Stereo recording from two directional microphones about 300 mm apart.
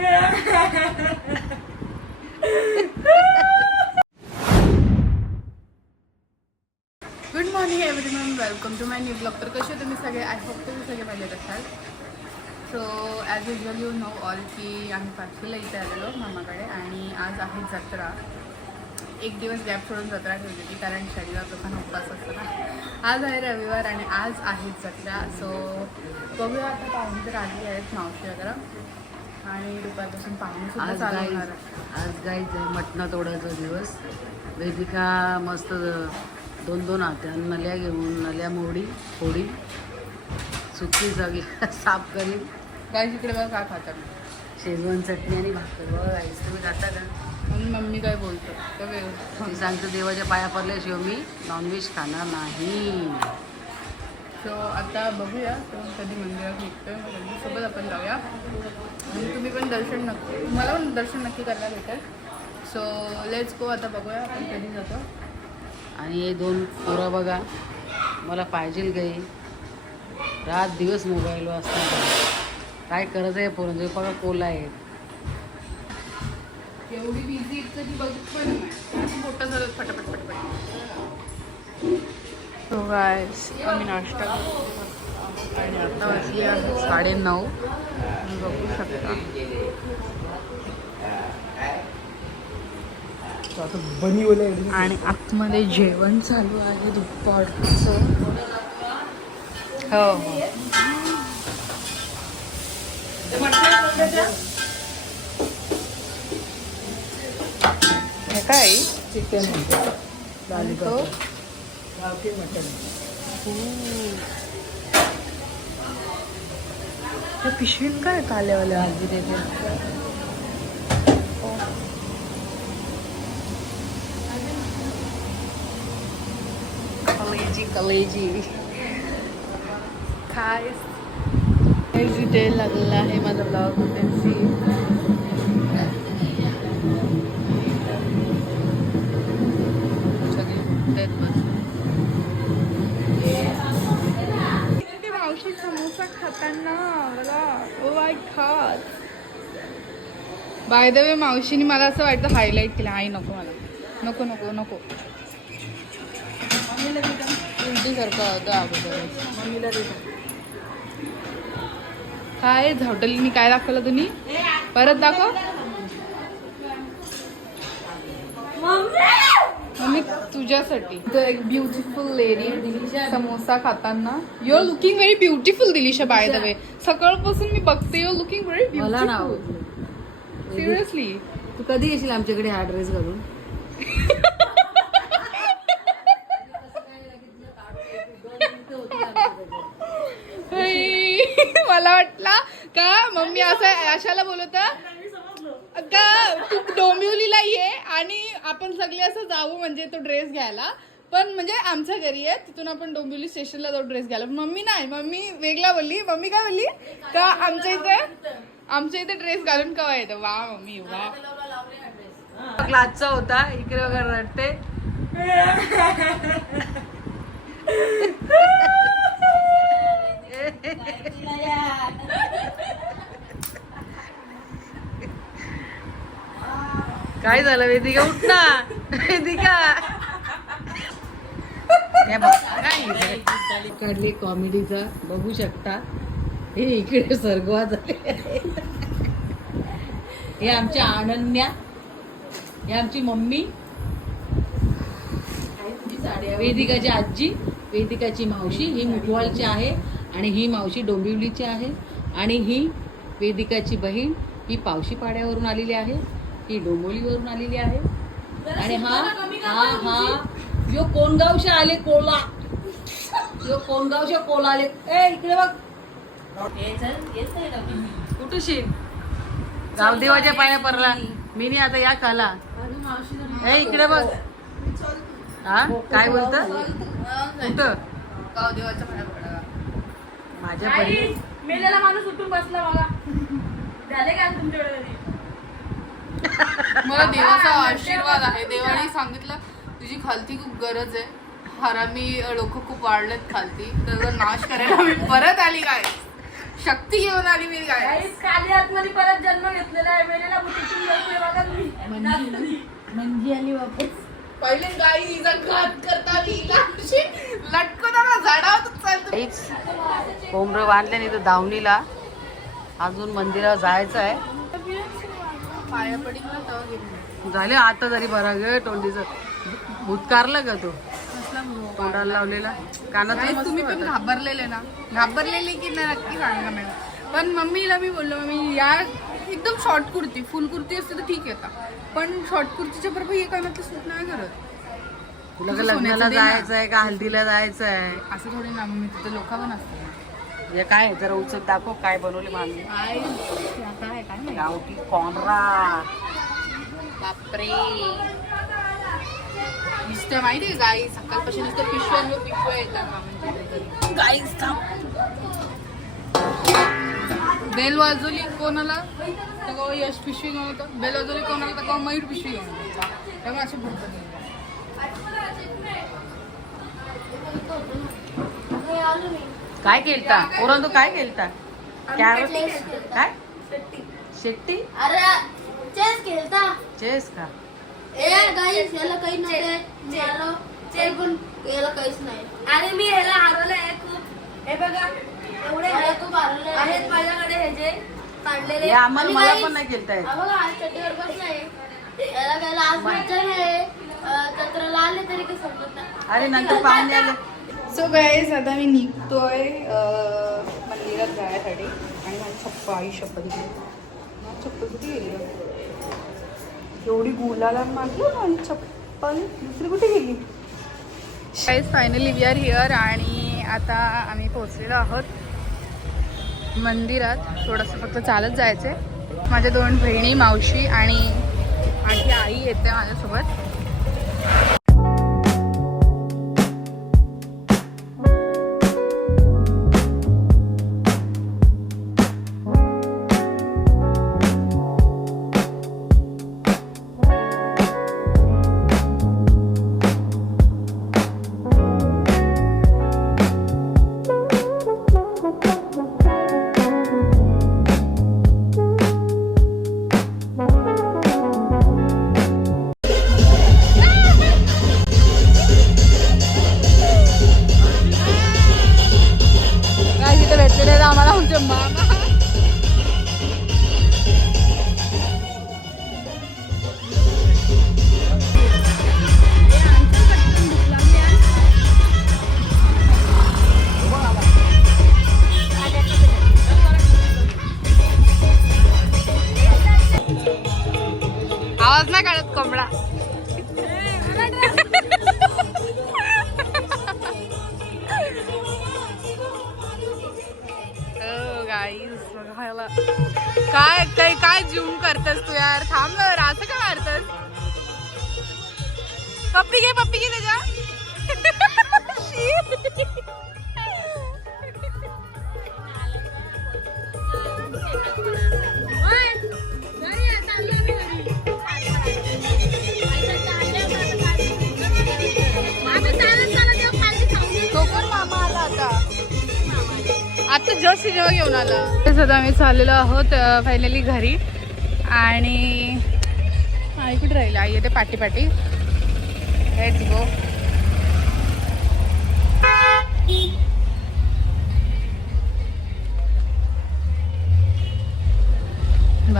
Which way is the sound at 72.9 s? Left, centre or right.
Centre.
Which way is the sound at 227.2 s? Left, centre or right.
Centre.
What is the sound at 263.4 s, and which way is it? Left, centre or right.
A man's voice, centre.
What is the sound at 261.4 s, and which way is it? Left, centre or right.
A man's voice, centre.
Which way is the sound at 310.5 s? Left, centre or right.
Centre.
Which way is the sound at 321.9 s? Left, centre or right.
Centre.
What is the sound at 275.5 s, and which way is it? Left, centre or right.
A man's voice, centre.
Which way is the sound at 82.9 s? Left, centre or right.
Centre.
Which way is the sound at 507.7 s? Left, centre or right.
Right.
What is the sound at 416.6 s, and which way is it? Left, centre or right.
Speech, centre.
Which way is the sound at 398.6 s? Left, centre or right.
Centre.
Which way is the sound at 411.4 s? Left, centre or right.
Centre.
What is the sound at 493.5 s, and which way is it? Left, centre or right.
Music, centre.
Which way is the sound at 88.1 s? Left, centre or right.
Centre.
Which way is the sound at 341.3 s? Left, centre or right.
Centre.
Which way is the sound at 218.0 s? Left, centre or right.
Centre.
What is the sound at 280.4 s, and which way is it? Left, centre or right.
A man's voice, centre.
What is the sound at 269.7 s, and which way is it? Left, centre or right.
A woman's voice, centre.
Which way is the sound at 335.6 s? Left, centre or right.
Centre.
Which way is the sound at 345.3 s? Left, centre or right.
Centre.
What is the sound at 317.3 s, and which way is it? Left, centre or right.
A woman's voice, centre.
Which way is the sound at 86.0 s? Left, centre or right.
Centre.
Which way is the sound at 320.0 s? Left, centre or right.
Centre.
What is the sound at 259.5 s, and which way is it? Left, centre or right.
A woman's voice, centre.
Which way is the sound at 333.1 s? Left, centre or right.
Centre.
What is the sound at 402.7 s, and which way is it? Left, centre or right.
Speech, centre.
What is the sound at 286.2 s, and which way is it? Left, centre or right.
Speech, centre.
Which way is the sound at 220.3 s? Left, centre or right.
Centre.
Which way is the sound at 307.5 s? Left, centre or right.
Centre.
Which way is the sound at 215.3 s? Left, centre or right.
Right.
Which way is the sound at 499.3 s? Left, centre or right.
Centre.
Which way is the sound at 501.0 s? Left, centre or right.
Centre.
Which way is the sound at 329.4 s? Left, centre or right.
Centre.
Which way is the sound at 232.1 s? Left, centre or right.
Centre.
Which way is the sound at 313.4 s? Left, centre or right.
Centre.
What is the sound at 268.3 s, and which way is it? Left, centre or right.
A woman's voice, centre.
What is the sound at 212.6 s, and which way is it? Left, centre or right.
Speech, centre.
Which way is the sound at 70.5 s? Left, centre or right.
Centre.